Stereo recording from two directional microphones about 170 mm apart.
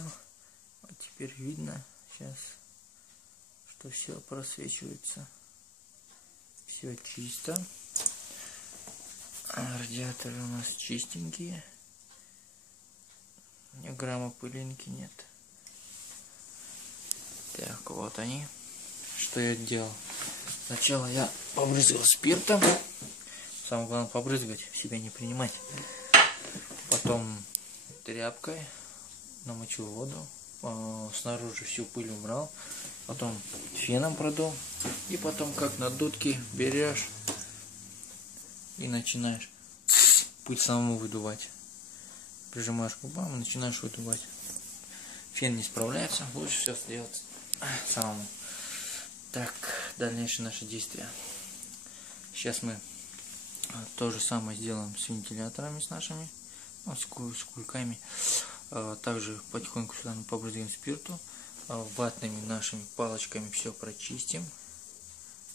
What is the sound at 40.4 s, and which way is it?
Speech, 40° left (ahead or behind).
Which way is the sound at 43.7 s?
25° left (ahead or behind).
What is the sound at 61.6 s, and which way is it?
Speech, centre (ahead or behind).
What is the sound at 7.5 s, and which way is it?
Speech, 5° left (ahead or behind).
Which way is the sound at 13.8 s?
5° left (ahead or behind).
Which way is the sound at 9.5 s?
5° left (ahead or behind).